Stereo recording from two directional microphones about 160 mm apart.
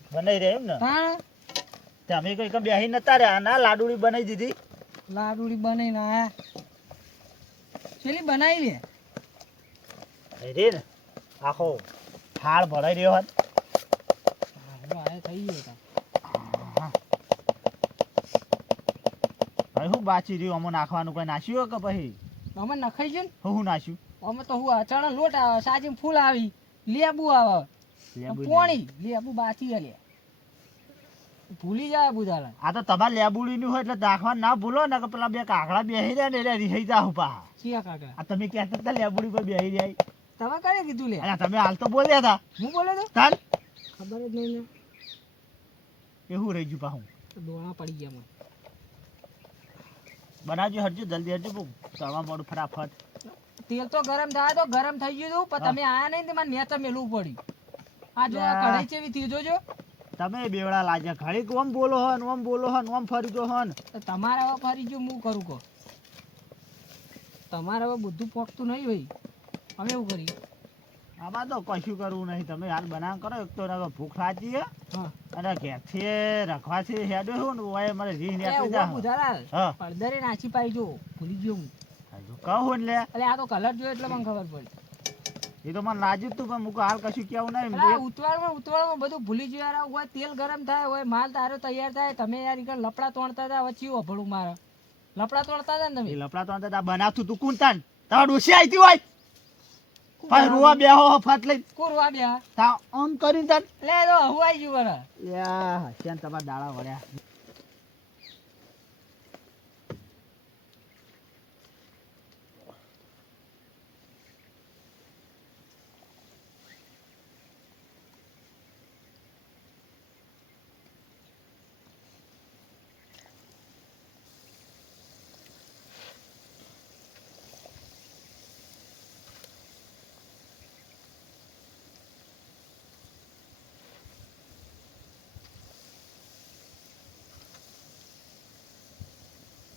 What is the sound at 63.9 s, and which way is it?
Speech, 30° left (ahead or behind).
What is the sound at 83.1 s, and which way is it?
Speech, 25° left (ahead or behind).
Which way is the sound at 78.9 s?
30° left (ahead or behind).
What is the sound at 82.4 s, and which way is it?
Speech, 5° right (ahead or behind).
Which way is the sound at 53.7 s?
25° left (ahead or behind).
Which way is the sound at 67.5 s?
30° left (ahead or behind).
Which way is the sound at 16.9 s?
15° left (ahead or behind).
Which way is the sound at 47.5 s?
35° left (ahead or behind).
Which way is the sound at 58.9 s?
25° left (ahead or behind).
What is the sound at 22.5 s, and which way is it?
Speech, 30° left (ahead or behind).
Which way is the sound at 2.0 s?
Centre (ahead or behind).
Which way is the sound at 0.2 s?
5° right (ahead or behind).